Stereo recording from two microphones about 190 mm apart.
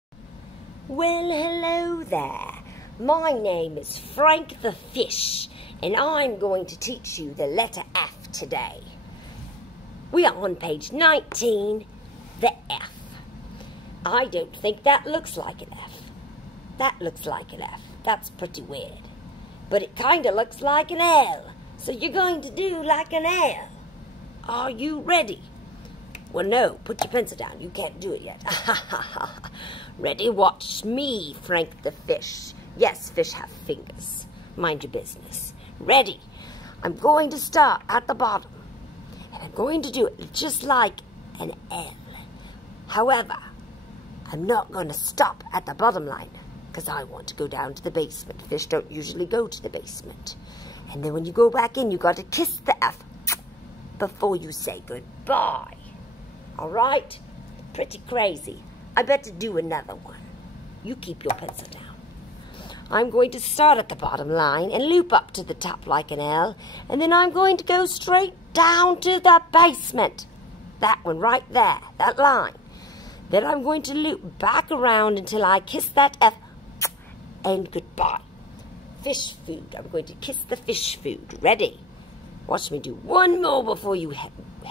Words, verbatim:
Well, hello there. My name is Frank the Fish, and I'm going to teach you the letter F today. We are on page nineteen, the F. I don't think that looks like an F. That looks like an F. That's pretty weird. But it kind of looks like an L. So you're going to do like an L. Are you ready? Well, no, put your pencil down. You can't do it yet. Ready? Watch me, Frank the Fish. Yes, fish have fingers. Mind your business. Ready? I'm going to start at the bottom. And I'm going to do it just like an L. However, I'm not going to stop at the bottom line because I want to go down to the basement. Fish don't usually go to the basement. And then when you go back in, you got to kiss the F before you say goodbye. All right? Pretty crazy. I better do another one. You keep your pencil down. I'm going to start at the bottom line and loop up to the top like an L, and then I'm going to go straight down to the basement. That one right there, that line. Then I'm going to loop back around until I kiss that F and goodbye. Fish food. I'm going to kiss the fish food. Ready? Watch me do one more before you head.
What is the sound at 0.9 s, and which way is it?
A woman's voice, 30° left (ahead or behind).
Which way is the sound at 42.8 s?
25° left (ahead or behind).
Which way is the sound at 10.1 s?
25° left (ahead or behind).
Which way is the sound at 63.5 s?
30° left (ahead or behind).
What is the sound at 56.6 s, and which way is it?
A woman's voice, 20° left (ahead or behind).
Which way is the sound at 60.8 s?
30° left (ahead or behind).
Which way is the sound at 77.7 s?
35° left (ahead or behind).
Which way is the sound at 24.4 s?
25° left (ahead or behind).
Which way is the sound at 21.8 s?
25° left (ahead or behind).